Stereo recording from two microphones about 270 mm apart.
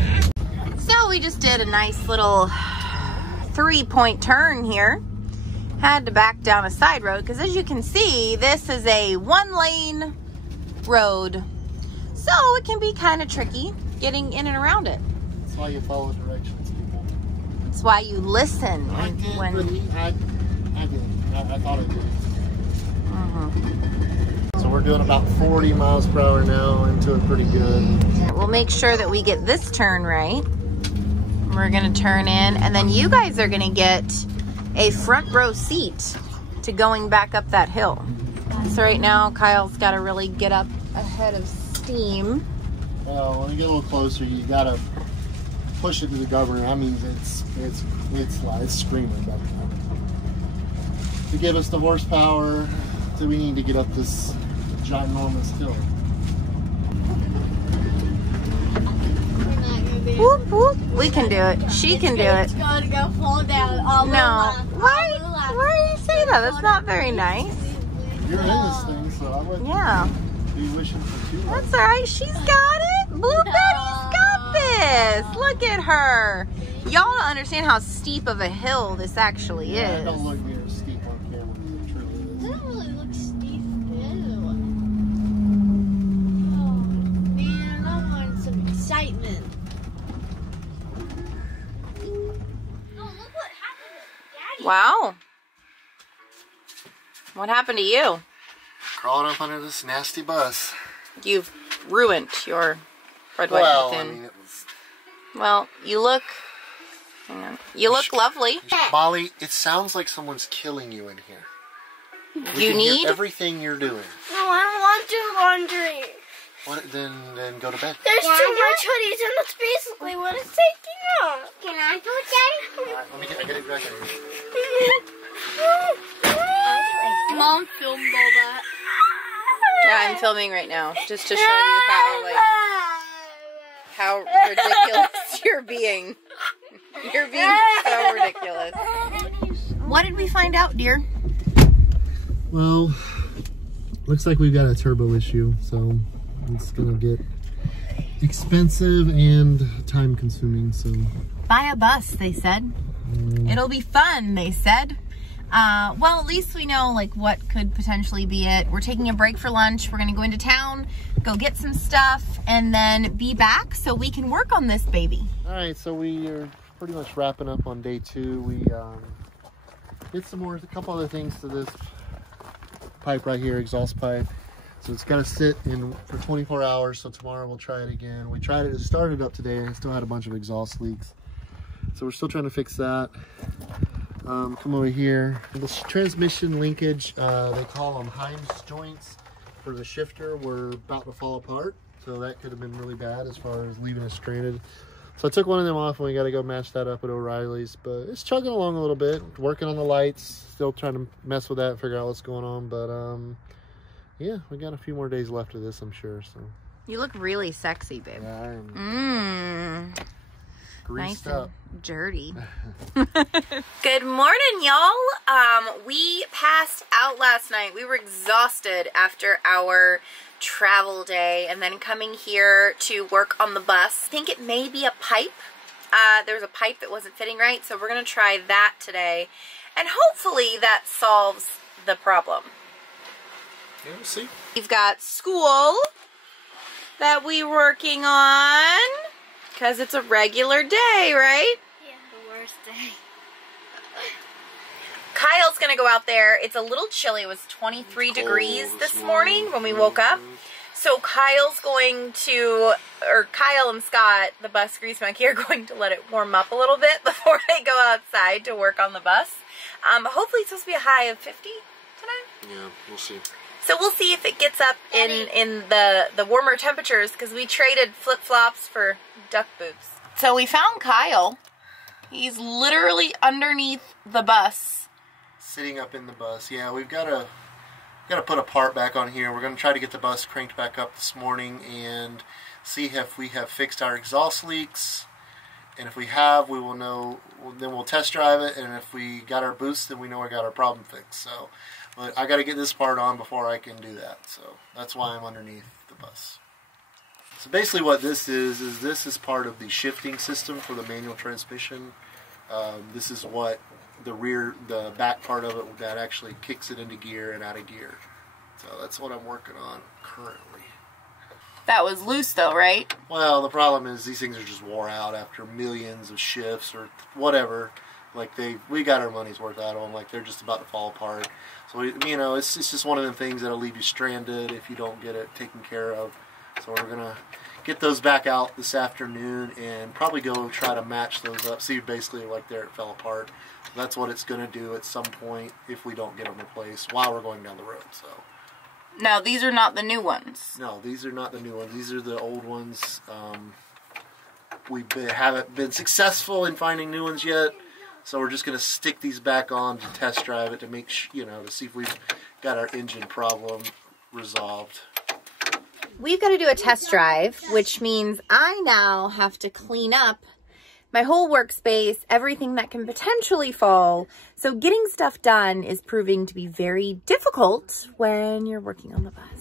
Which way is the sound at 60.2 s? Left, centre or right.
Centre.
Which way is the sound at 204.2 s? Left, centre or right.
Centre.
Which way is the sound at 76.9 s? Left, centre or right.
Centre.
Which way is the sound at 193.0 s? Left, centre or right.
Centre.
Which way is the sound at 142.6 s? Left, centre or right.
Left.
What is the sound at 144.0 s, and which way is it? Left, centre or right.
Speech, left.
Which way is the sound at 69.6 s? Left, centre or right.
Centre.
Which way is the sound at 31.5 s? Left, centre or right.
Centre.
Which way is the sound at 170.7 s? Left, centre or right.
Centre.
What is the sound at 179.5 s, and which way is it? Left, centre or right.
Speech, right.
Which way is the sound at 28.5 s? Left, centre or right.
Centre.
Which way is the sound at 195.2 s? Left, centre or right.
Centre.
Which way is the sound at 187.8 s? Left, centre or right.
Centre.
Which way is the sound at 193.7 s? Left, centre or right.
Right.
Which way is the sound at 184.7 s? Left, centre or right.
Right.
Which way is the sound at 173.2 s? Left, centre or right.
Right.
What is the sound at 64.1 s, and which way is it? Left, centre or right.
Speech, centre.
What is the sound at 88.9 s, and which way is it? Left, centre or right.
Music, left.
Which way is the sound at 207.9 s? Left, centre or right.
Centre.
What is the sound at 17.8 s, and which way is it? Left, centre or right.
Speech, centre.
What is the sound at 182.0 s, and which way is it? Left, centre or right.
A woman's voice, centre.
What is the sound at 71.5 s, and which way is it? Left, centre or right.
Speech, centre.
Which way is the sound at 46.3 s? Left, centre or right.
Right.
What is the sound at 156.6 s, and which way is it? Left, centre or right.
A woman's voice, centre.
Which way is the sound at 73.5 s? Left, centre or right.
Centre.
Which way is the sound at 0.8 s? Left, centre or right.
Centre.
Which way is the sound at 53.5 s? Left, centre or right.
Right.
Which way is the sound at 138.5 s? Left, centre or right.
Centre.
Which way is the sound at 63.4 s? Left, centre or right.
Centre.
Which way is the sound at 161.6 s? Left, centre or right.
Centre.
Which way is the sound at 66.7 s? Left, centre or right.
Centre.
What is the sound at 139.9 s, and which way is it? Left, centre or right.
Speech, centre.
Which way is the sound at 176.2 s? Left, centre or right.
Right.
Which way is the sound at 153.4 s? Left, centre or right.
Centre.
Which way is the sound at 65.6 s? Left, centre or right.
Centre.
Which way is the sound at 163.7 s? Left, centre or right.
Centre.